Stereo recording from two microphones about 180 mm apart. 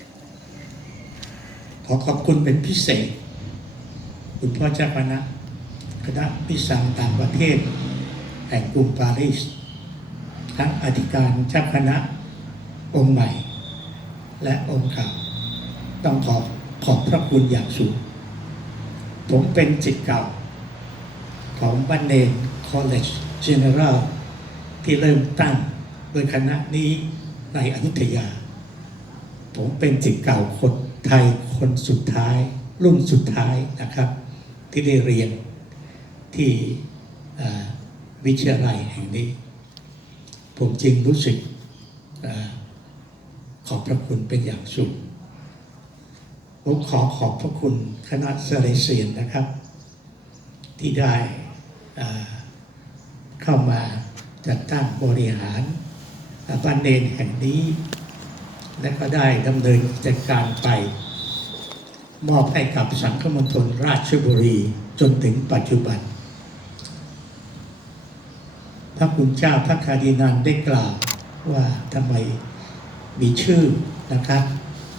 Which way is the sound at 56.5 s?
65° right (ahead or behind).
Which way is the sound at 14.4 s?
65° right (ahead or behind).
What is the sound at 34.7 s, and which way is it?
A man's voice, 65° right (ahead or behind).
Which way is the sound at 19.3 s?
65° right (ahead or behind).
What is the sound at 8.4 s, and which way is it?
Speech, 70° right (ahead or behind).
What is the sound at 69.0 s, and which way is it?
Speech, 65° right (ahead or behind).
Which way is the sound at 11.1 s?
65° right (ahead or behind).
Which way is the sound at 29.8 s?
65° right (ahead or behind).